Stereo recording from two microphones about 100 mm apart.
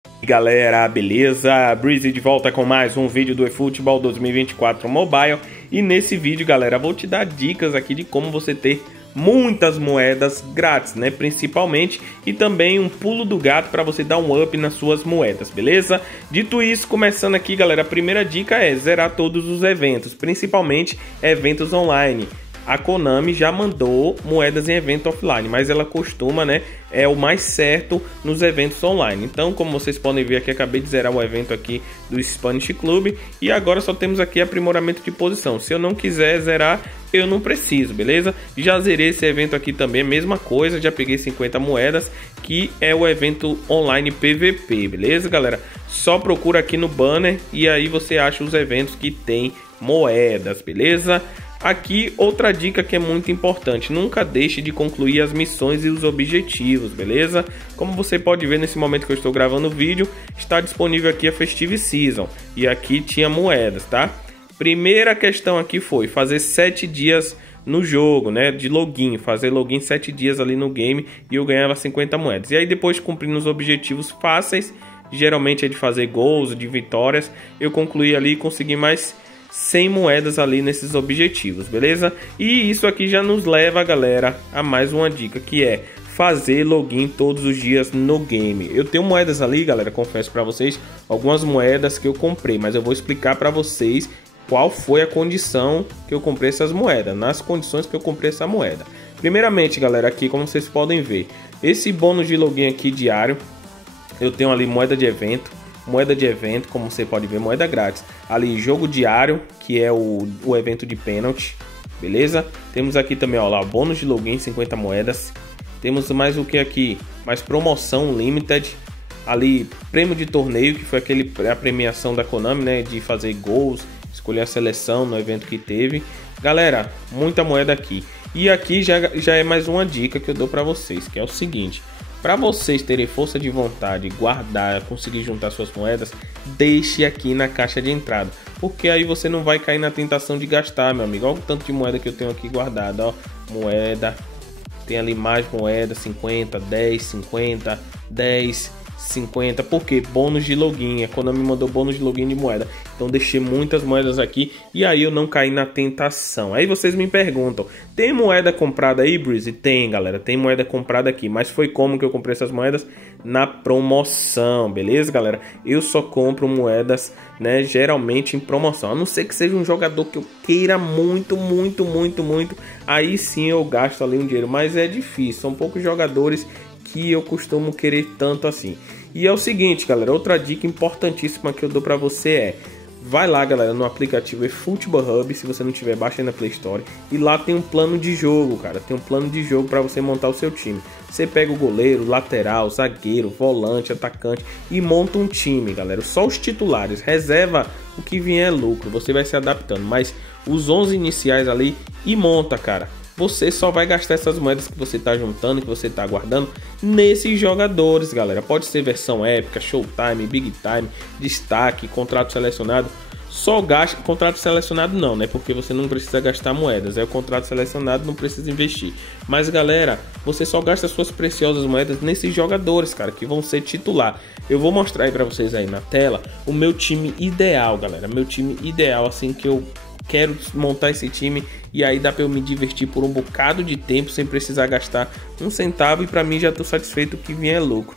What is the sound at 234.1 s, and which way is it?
Speech, 45° left (ahead or behind).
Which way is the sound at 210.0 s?
35° left (ahead or behind).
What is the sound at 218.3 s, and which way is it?
Speech, 90° left.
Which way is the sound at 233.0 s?
40° left (ahead or behind).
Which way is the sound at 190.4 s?
30° left (ahead or behind).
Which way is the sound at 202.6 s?
45° left (ahead or behind).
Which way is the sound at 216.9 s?
45° left (ahead or behind).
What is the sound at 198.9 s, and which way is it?
Speech, 55° left (ahead or behind).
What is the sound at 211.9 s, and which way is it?
Speech, 65° left (ahead or behind).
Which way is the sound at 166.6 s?
25° left (ahead or behind).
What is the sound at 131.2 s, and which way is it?
Speech, 70° left (ahead or behind).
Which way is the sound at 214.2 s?
65° left (ahead or behind).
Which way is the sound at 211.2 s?
35° left (ahead or behind).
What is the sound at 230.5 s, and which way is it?
Speech, 35° left (ahead or behind).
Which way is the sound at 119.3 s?
30° left (ahead or behind).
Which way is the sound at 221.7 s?
45° left (ahead or behind).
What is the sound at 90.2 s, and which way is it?
Speech, 45° left (ahead or behind).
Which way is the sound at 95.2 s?
40° left (ahead or behind).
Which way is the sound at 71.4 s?
20° left (ahead or behind).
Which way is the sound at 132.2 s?
45° left (ahead or behind).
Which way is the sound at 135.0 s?
55° left (ahead or behind).